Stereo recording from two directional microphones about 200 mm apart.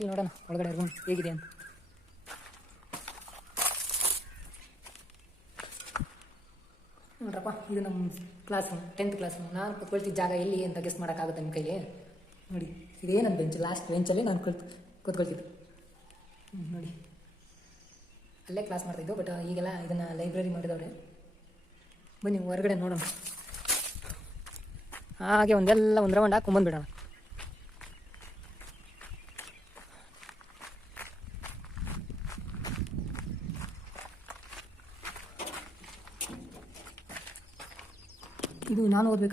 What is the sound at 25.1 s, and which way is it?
Speech, centre (ahead or behind).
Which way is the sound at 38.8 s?
15° left (ahead or behind).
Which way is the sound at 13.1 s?
15° left (ahead or behind).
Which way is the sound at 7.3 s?
10° left (ahead or behind).